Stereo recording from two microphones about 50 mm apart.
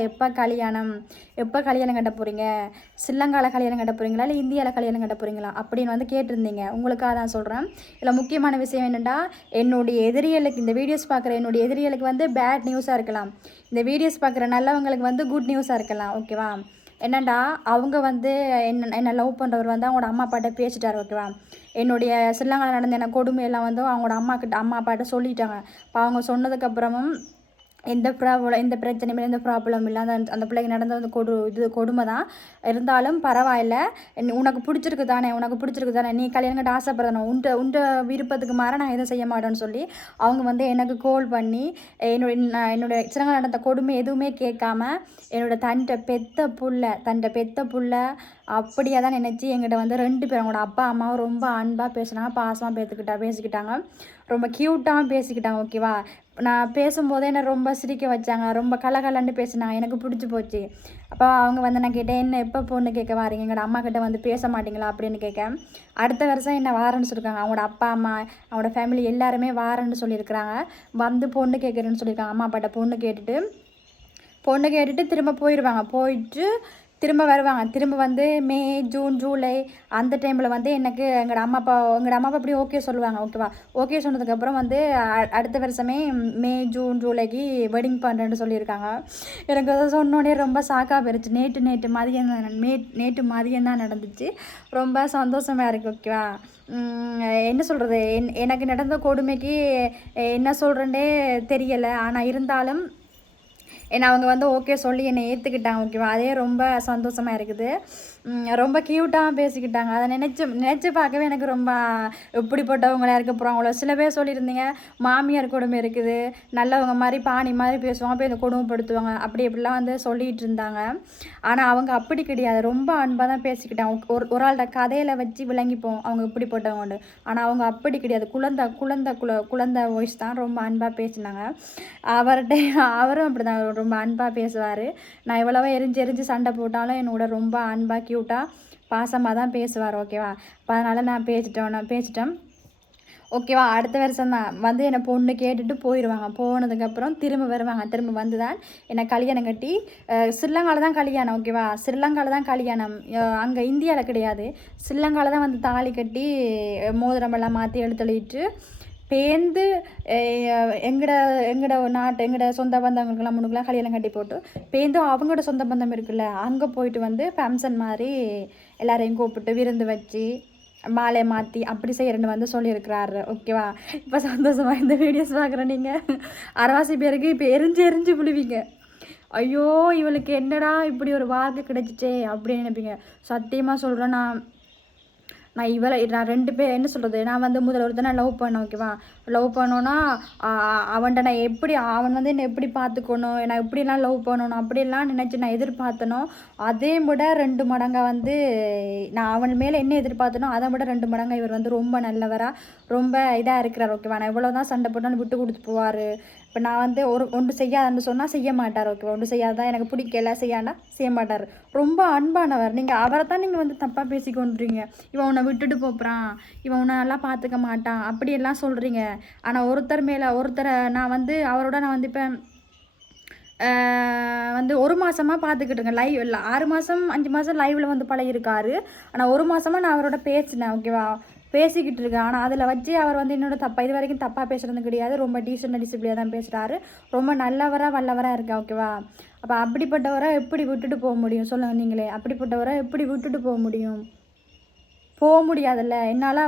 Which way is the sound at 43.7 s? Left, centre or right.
Right.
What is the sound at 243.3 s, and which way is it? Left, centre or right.
Speech, right.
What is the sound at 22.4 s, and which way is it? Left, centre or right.
A woman's voice, right.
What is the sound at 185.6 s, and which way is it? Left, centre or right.
A woman's voice, right.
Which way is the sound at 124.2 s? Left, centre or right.
Centre.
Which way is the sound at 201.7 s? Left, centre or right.
Right.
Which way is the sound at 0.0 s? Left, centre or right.
Right.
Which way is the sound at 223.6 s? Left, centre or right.
Centre.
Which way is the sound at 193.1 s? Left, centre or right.
Right.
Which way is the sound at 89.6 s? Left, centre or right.
Right.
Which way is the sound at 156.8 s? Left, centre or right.
Right.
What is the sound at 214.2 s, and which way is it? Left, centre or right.
Speech, right.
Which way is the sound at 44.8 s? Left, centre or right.
Right.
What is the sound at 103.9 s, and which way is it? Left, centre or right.
A woman's voice, right.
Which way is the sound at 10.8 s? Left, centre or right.
Centre.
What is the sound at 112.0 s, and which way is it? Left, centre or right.
A woman's voice, centre.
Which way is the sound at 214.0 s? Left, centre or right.
Right.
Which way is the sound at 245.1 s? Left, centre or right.
Right.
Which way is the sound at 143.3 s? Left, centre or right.
Right.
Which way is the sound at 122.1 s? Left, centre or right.
Right.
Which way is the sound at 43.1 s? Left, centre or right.
Centre.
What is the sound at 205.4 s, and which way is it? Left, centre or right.
Speech, right.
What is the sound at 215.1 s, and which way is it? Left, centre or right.
Speech, centre.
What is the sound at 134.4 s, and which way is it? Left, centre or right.
A woman's voice, right.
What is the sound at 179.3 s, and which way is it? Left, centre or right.
A woman's voice, right.